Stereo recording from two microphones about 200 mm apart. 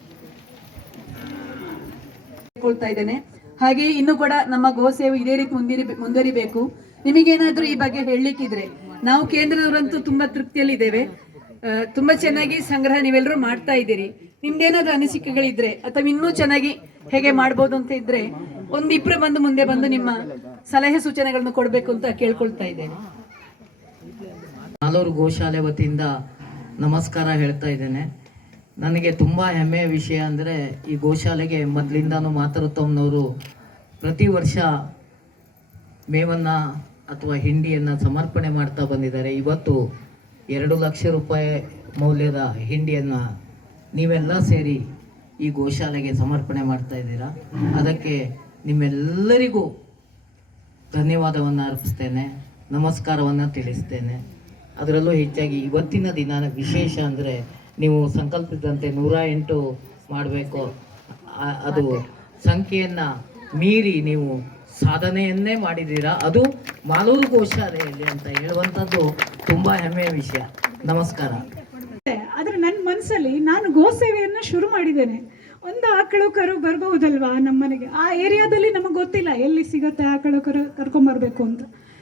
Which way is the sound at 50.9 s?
45° right (ahead or behind).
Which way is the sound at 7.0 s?
20° left (ahead or behind).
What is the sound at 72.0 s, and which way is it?
Speech, 40° right (ahead or behind).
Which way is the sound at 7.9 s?
15° right (ahead or behind).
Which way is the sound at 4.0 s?
10° right (ahead or behind).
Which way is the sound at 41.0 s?
55° right (ahead or behind).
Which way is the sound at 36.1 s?
50° right (ahead or behind).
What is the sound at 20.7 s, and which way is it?
A woman's voice, centre (ahead or behind).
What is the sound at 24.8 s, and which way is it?
Speech, 45° right (ahead or behind).